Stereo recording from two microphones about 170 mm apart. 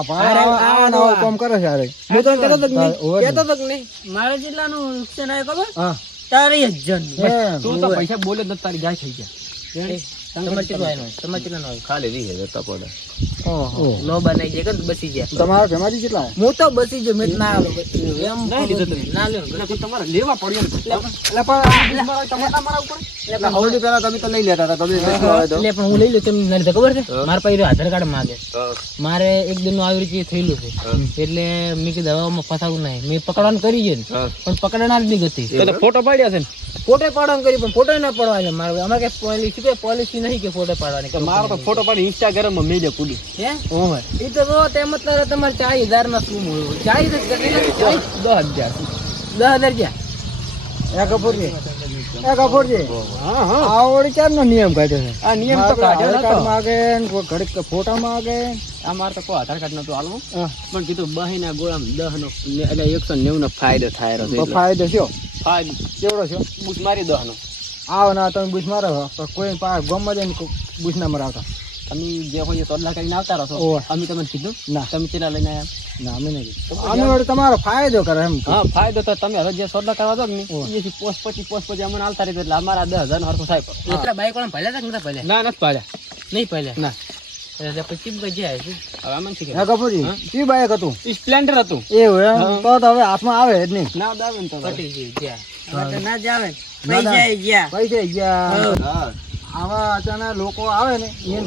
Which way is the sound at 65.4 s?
60° right (ahead or behind).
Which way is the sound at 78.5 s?
55° right (ahead or behind).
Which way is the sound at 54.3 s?
25° right (ahead or behind).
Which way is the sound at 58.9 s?
35° right (ahead or behind).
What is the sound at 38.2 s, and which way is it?
Speech, 15° right (ahead or behind).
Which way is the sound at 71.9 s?
30° right (ahead or behind).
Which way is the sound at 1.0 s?
40° right (ahead or behind).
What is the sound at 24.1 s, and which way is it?
Speech, 30° right (ahead or behind).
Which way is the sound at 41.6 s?
50° right (ahead or behind).